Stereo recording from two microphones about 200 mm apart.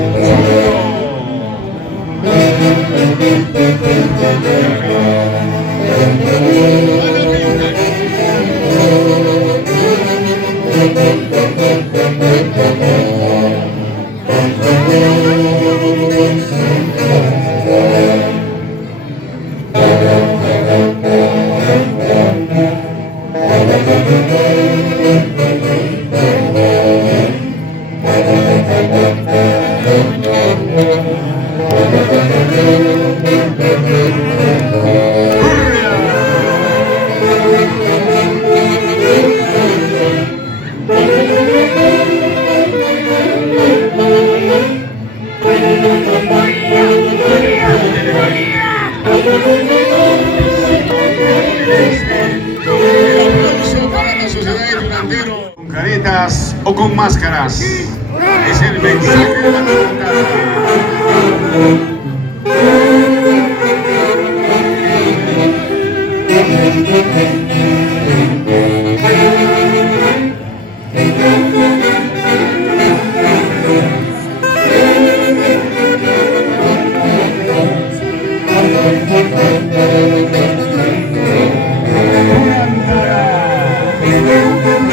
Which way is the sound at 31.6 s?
40° right (ahead or behind).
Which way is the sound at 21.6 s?
55° right (ahead or behind).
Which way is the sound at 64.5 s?
60° right (ahead or behind).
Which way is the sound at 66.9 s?
40° right (ahead or behind).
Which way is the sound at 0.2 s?
50° right (ahead or behind).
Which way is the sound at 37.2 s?
45° right (ahead or behind).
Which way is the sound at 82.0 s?
55° right (ahead or behind).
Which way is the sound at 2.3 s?
55° right (ahead or behind).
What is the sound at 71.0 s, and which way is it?
Music, 50° right (ahead or behind).